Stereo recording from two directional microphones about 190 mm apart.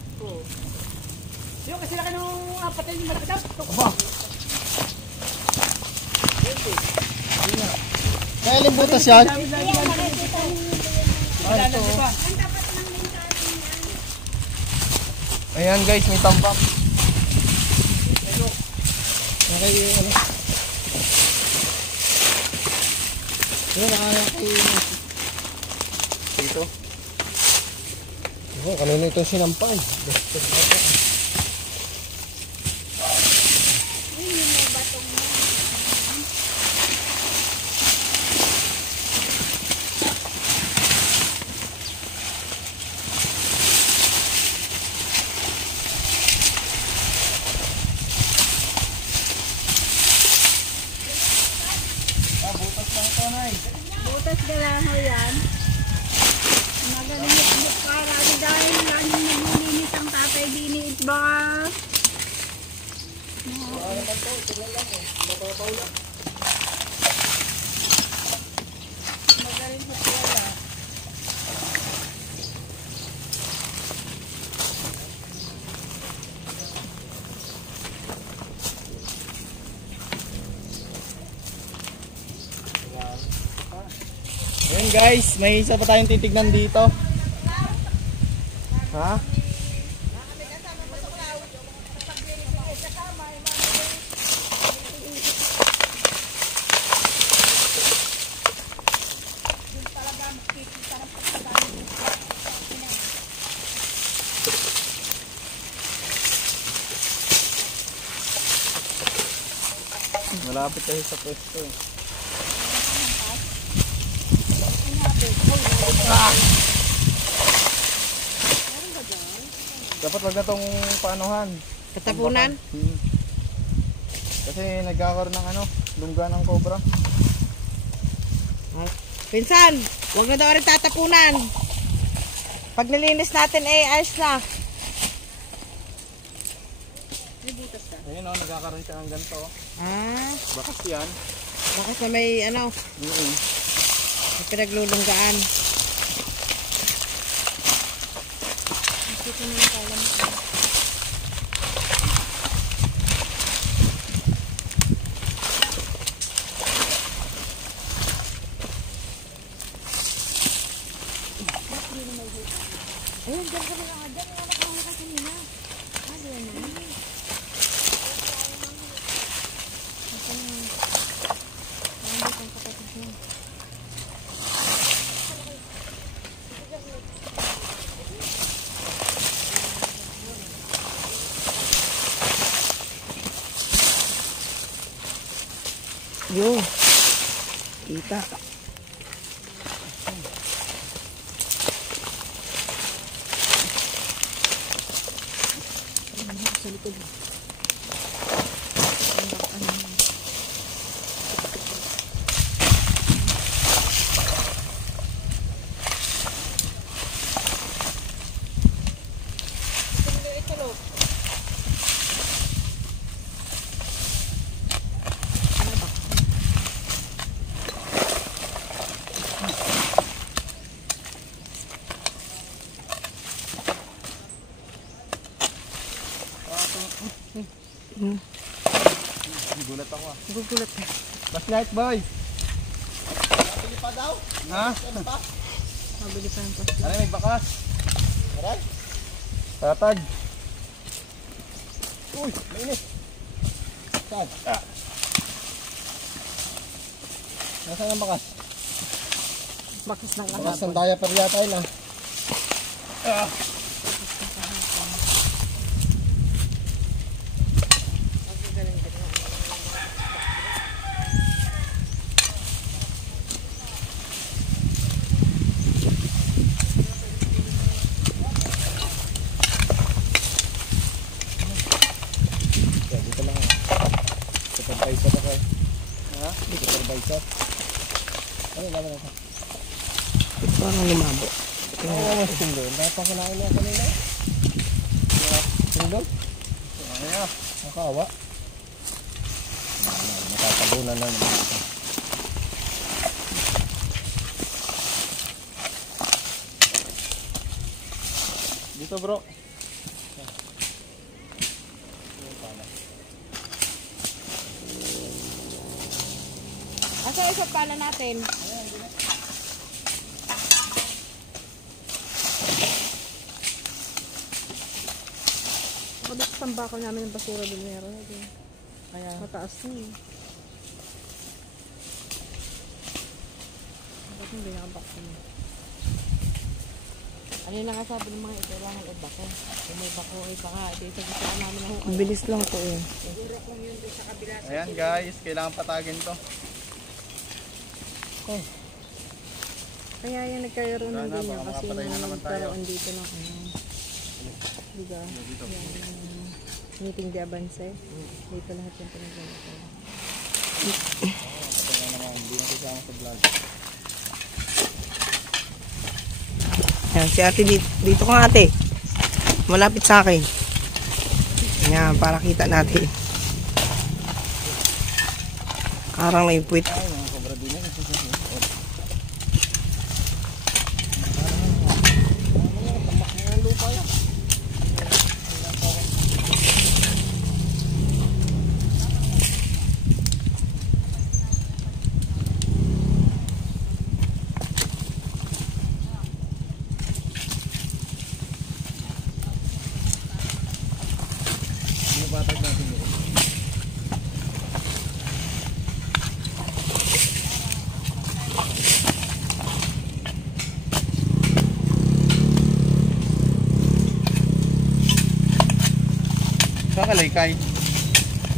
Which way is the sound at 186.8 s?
10° left (ahead or behind).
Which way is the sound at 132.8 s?
15° left (ahead or behind).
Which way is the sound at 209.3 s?
5° left (ahead or behind).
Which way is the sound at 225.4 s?
5° right (ahead or behind).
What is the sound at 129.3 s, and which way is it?
Speech, 55° left (ahead or behind).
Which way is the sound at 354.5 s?
10° right (ahead or behind).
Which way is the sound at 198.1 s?
15° left (ahead or behind).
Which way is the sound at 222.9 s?
Centre (ahead or behind).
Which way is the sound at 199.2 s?
30° left (ahead or behind).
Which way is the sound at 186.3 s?
5° right (ahead or behind).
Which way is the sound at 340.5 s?
15° right (ahead or behind).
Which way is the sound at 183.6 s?
20° right (ahead or behind).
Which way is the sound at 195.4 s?
5° left (ahead or behind).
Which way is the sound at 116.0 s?
5° right (ahead or behind).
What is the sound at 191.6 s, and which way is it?
Clip-clop, centre (ahead or behind).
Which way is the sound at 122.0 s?
55° left (ahead or behind).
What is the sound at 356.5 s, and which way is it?
Speech, 5° right (ahead or behind).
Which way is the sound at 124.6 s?
15° left (ahead or behind).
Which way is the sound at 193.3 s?
Centre (ahead or behind).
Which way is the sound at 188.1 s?
5° right (ahead or behind).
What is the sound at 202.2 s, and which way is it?
Horse, centre (ahead or behind).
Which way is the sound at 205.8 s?
Centre (ahead or behind).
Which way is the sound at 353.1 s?
5° right (ahead or behind).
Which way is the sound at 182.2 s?
5° left (ahead or behind).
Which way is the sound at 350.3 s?
10° right (ahead or behind).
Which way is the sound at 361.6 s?
Centre (ahead or behind).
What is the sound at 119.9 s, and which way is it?
Speech, 15° left (ahead or behind).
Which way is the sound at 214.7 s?
5° right (ahead or behind).